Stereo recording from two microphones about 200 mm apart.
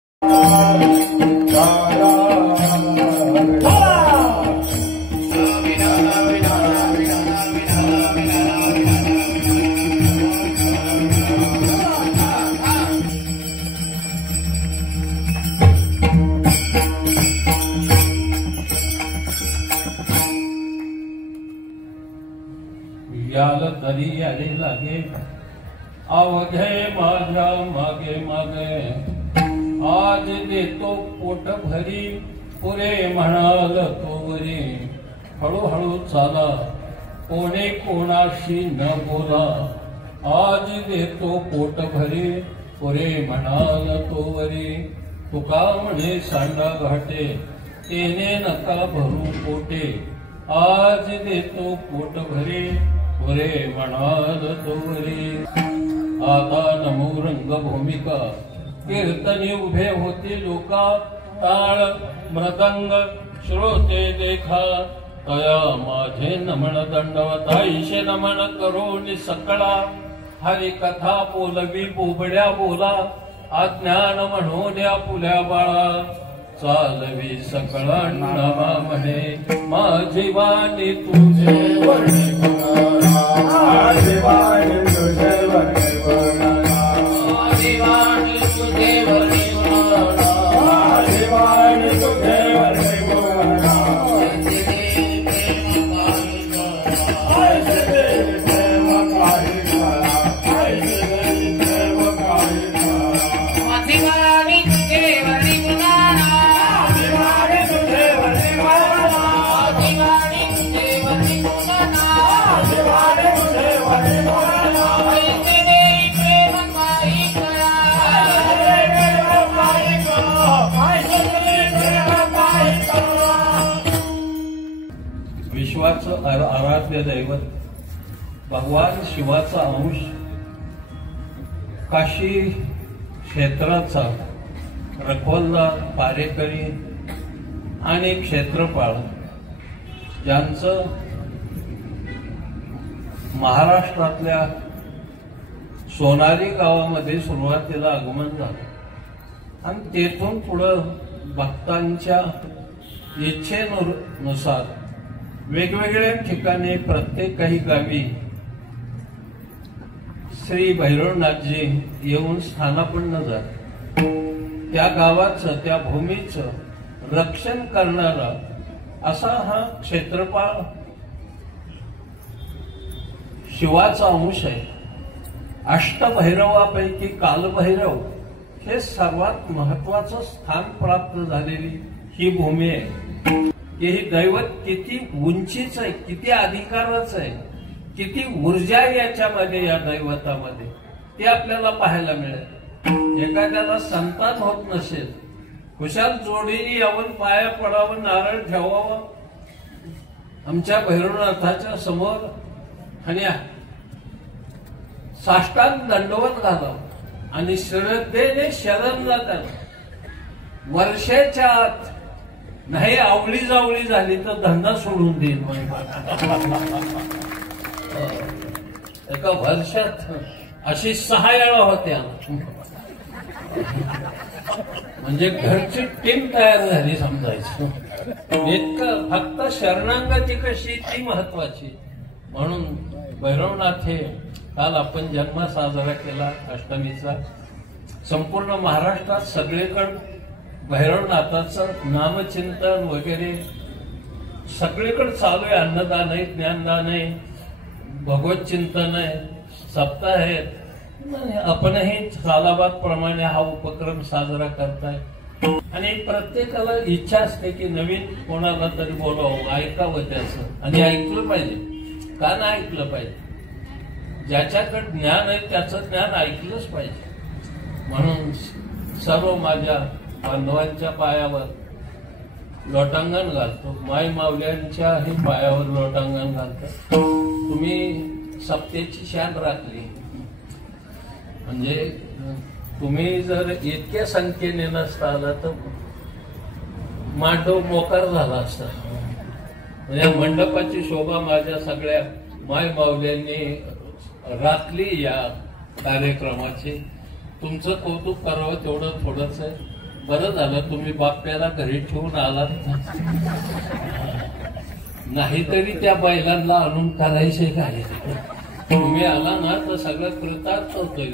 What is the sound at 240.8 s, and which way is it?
A man's voice, 50° right (ahead or behind).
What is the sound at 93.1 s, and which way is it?
Music, 65° right (ahead or behind).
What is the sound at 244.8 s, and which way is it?
A man's voice, 15° right (ahead or behind).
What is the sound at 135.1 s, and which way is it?
A man's voice, 45° right (ahead or behind).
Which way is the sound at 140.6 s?
45° right (ahead or behind).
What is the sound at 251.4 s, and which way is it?
A man's voice, 45° right (ahead or behind).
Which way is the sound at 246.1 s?
50° right (ahead or behind).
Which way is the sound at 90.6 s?
60° right (ahead or behind).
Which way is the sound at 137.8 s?
50° right (ahead or behind).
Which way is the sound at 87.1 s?
60° right (ahead or behind).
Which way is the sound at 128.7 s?
50° right (ahead or behind).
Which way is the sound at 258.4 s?
50° right (ahead or behind).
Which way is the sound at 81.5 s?
60° right (ahead or behind).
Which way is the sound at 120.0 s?
25° right (ahead or behind).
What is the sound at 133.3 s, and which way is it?
A man's voice, 50° right (ahead or behind).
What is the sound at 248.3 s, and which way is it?
A man's voice, 50° right (ahead or behind).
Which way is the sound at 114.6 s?
30° right (ahead or behind).